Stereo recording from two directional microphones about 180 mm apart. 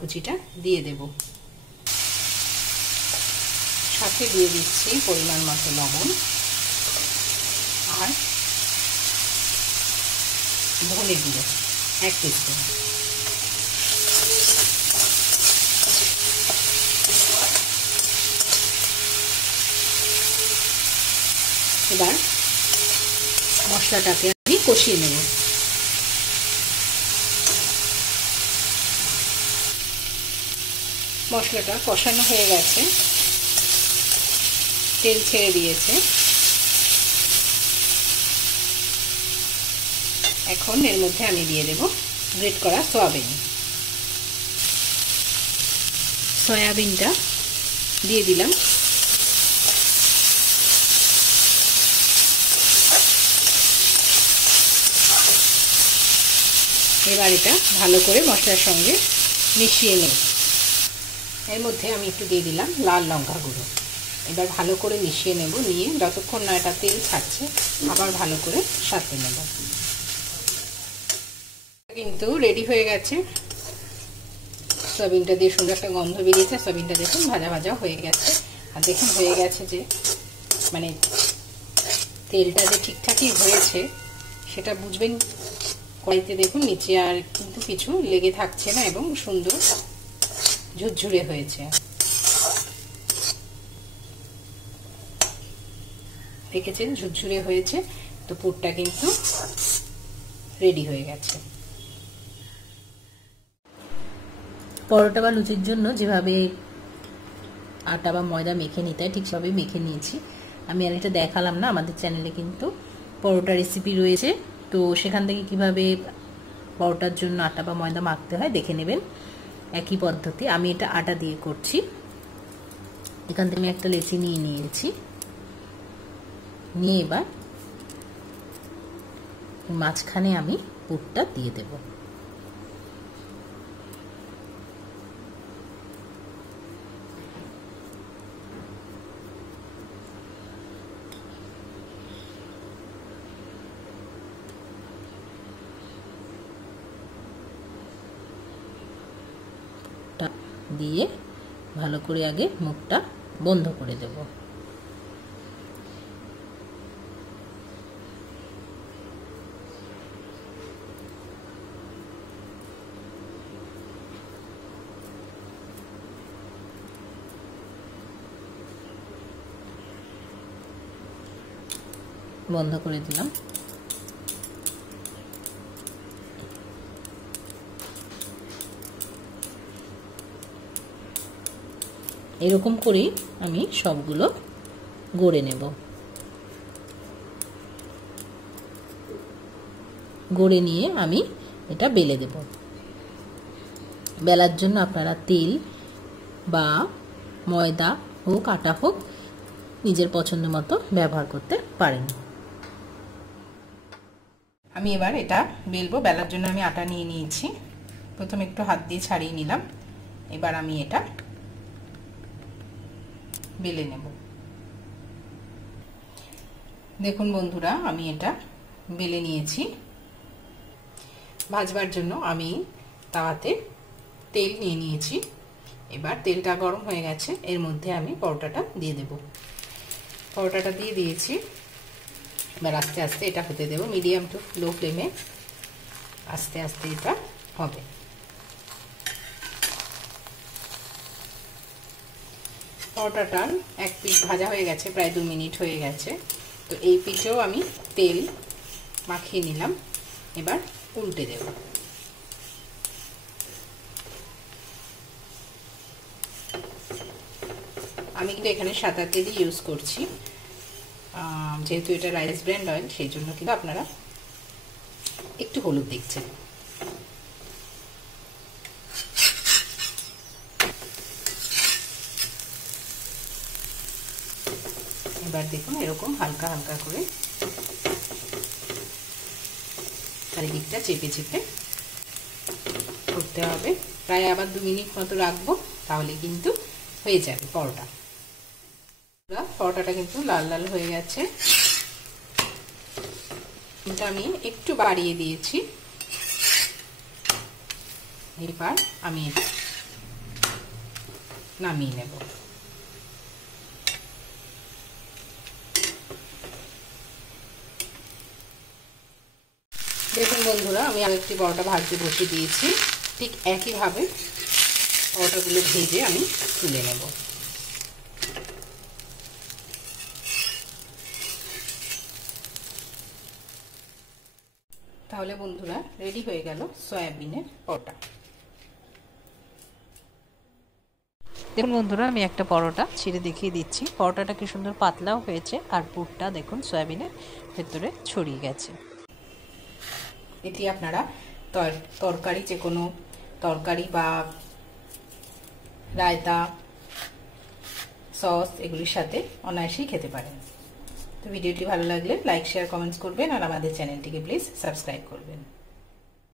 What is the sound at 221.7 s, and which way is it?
Speech, 5° left (ahead or behind).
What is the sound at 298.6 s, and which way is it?
Speech, centre (ahead or behind).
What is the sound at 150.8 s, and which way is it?
Speech, 25° right (ahead or behind).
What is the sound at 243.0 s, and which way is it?
Speech, centre (ahead or behind).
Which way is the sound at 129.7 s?
20° right (ahead or behind).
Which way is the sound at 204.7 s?
Centre (ahead or behind).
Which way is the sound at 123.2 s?
10° right (ahead or behind).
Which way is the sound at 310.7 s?
Centre (ahead or behind).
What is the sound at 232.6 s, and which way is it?
Speech, 5° left (ahead or behind).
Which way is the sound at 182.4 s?
30° right (ahead or behind).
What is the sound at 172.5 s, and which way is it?
Speech, 25° right (ahead or behind).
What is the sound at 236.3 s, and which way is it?
Speech, centre (ahead or behind).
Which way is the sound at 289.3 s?
Centre (ahead or behind).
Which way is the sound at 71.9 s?
Centre (ahead or behind).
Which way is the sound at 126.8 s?
20° right (ahead or behind).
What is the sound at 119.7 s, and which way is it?
A woman's voice, 10° right (ahead or behind).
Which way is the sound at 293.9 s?
Centre (ahead or behind).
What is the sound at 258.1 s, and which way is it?
Speech, centre (ahead or behind).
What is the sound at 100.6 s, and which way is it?
Speech, 10° right (ahead or behind).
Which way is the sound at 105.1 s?
15° right (ahead or behind).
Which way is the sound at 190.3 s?
30° right (ahead or behind).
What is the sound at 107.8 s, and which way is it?
Speech, 25° right (ahead or behind).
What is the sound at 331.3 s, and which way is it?
Speech, centre (ahead or behind).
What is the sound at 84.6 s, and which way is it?
Speech, 5° right (ahead or behind).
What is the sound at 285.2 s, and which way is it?
Speech, 5° left (ahead or behind).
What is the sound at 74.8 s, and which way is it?
Speech, 5° right (ahead or behind).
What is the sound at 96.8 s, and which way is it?
Speech, 10° right (ahead or behind).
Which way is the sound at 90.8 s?
5° right (ahead or behind).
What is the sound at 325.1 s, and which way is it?
Speech, 5° left (ahead or behind).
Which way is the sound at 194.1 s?
25° right (ahead or behind).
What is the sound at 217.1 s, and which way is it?
Speech, centre (ahead or behind).